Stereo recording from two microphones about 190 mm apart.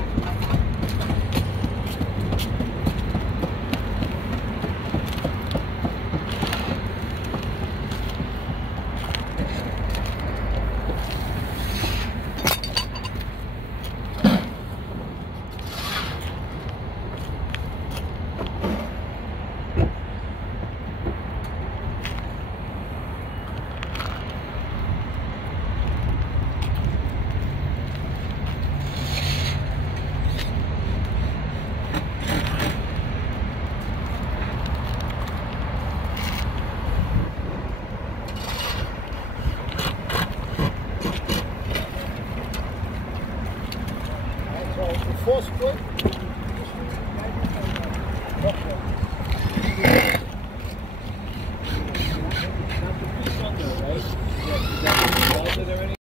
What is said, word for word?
Voorspoor.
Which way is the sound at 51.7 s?
65° left (ahead or behind).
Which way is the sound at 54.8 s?
10° left (ahead or behind).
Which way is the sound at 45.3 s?
25° left (ahead or behind).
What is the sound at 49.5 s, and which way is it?
Burping, 40° left (ahead or behind).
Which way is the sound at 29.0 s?
55° left (ahead or behind).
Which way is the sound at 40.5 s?
35° left (ahead or behind).